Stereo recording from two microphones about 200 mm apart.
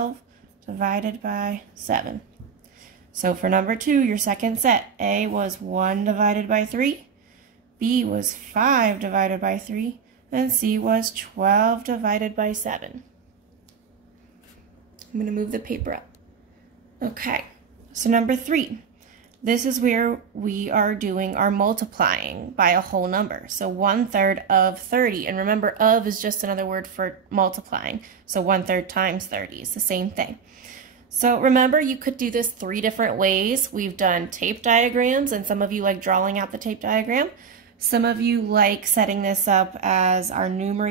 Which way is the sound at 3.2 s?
45° right (ahead or behind).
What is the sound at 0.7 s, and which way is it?
Speech, 45° right (ahead or behind).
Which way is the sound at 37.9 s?
50° right (ahead or behind).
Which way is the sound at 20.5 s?
40° right (ahead or behind).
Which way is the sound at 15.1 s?
40° right (ahead or behind).